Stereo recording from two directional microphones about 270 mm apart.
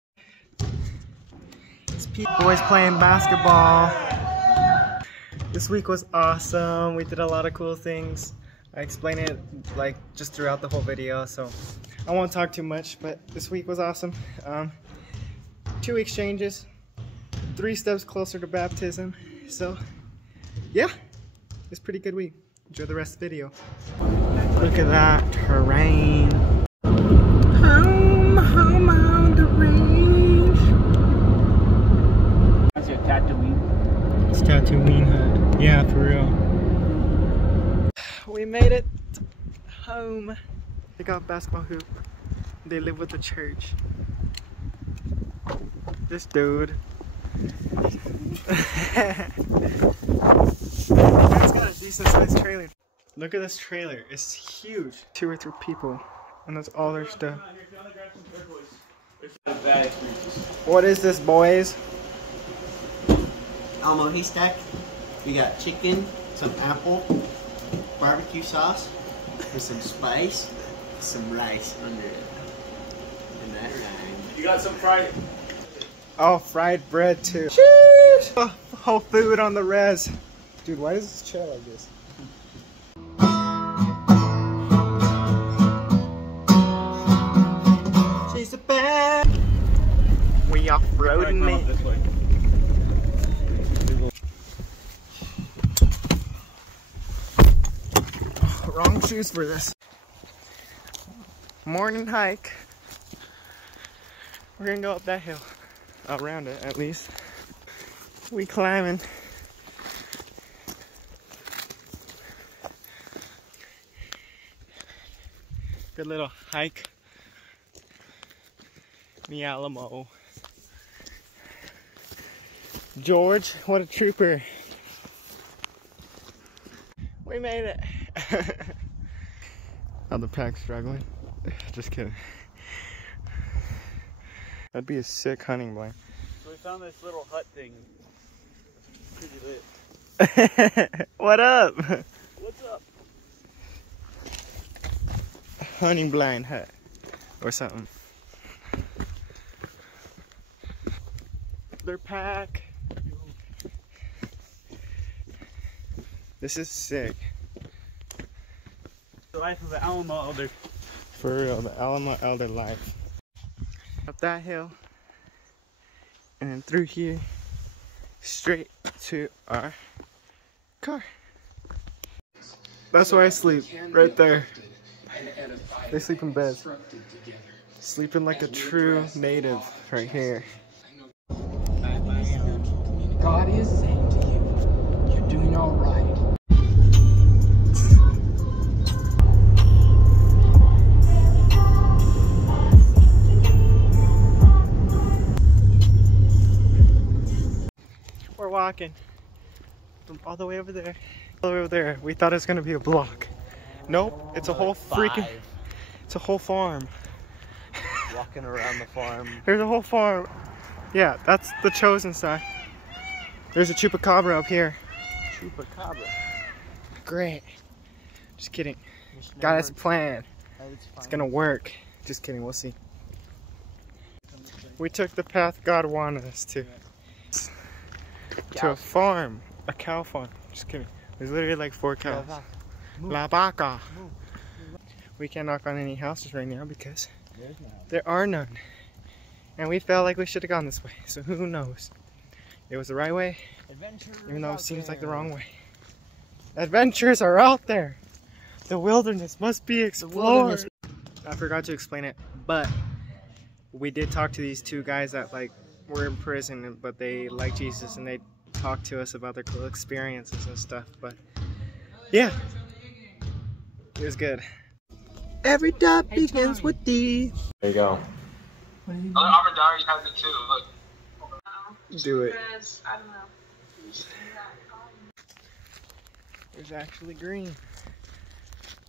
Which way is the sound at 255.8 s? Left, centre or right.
Centre.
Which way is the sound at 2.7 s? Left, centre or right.
Centre.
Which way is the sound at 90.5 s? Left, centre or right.
Centre.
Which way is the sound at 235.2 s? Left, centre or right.
Centre.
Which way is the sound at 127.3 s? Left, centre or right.
Centre.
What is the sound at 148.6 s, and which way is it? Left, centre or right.
Walk, right.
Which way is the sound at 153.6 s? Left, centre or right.
Centre.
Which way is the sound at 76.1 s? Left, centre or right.
Centre.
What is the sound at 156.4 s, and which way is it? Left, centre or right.
Speech, centre.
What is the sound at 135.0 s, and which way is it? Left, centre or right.
Speech, centre.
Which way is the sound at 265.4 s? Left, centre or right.
Centre.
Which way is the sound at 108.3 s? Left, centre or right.
Centre.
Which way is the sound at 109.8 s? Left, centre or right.
Right.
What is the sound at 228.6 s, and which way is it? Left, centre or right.
Speech, centre.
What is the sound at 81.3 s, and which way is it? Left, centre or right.
Speech, centre.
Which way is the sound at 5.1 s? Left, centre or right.
Centre.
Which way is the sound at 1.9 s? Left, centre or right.
Centre.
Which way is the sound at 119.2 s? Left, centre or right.
Centre.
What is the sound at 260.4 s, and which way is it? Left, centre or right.
Speech, centre.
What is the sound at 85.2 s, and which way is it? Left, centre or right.
Music, centre.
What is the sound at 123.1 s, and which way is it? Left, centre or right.
Speech, left.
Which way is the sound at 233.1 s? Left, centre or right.
Centre.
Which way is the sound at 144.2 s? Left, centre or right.
Right.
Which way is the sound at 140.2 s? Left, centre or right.
Centre.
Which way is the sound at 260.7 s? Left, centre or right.
Centre.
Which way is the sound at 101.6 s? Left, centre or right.
Centre.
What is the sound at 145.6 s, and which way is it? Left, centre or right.
Speech, left.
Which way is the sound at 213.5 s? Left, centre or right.
Centre.